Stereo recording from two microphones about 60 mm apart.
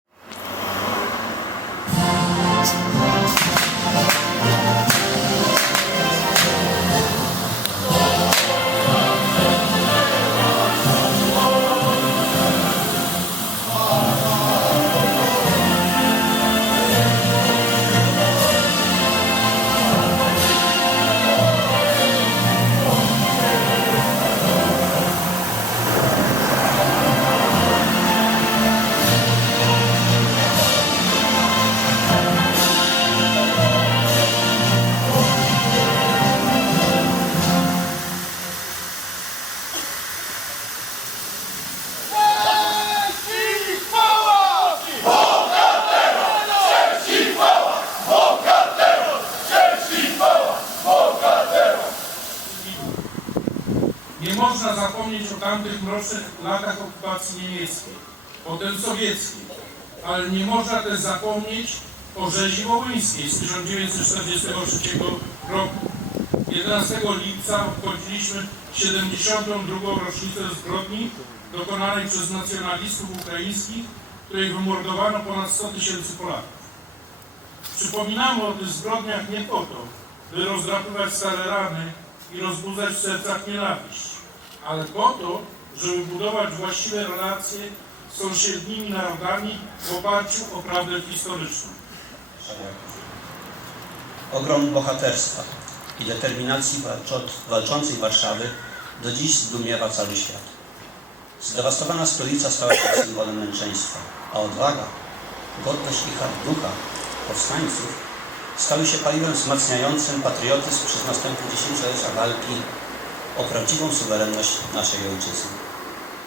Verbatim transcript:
Nie można zapomnieć o tamtych mrocznych latach okupacji niemieckiej, potem sowieckiej, ale nie można też zapomnieć o rzezi wołyńskiej z tysiąc dziewięćset czterdziestego trzeciego roku. jedenastego lipca obchodziliśmy siedemdziesiątą drugą rocznicę zbrodni dokonanej przez nacjonalistów ukraińskich, w której wymordowano ponad sto tysięcy Polaków. Przypominamy o tych zbrodniach nie po to, by rozdrapywać stare rany i rozbudzać w sercach nienawiść, ale po to, żeby budować właściwe relacje z sąsiednimi narodami w oparciu o prawdę historyczną. Ogrom bohaterstwa i determinacji walczącej Warszawy do dziś zdumiewa cały świat. Zdewastowana stolica stała się symbolem męczeństwa, a odwaga, godność i hart ducha powstańców stały się paliwem wzmacniającym patriotyzm przez następne dziesięciolecia walki o prawdziwą suwerenność naszej ojczyzny.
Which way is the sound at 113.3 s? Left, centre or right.
Right.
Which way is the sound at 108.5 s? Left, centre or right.
Right.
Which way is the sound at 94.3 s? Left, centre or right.
Right.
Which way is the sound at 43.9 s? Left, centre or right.
Centre.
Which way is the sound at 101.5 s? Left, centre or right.
Right.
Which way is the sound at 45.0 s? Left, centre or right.
Centre.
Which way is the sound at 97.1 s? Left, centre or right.
Right.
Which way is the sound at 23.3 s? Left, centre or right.
Left.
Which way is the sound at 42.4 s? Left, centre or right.
Centre.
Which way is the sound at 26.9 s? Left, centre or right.
Centre.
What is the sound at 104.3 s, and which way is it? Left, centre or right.
Speech, right.